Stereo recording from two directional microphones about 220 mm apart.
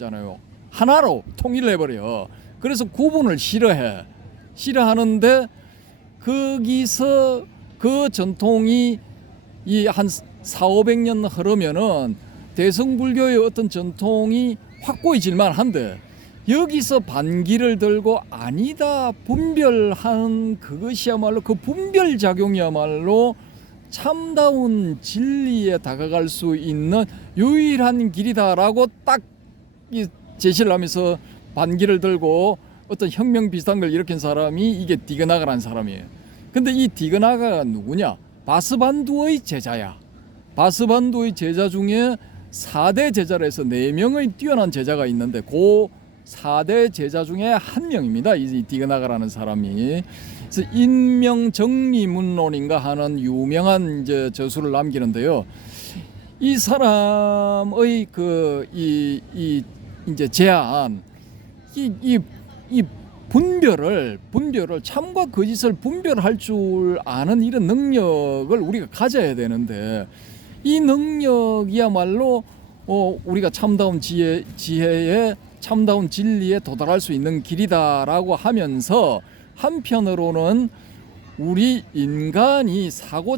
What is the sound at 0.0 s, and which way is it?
Speech, 40° right (ahead or behind).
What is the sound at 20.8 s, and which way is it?
A man's voice, 40° right (ahead or behind).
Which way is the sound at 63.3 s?
40° right (ahead or behind).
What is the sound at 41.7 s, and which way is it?
Speech, 40° right (ahead or behind).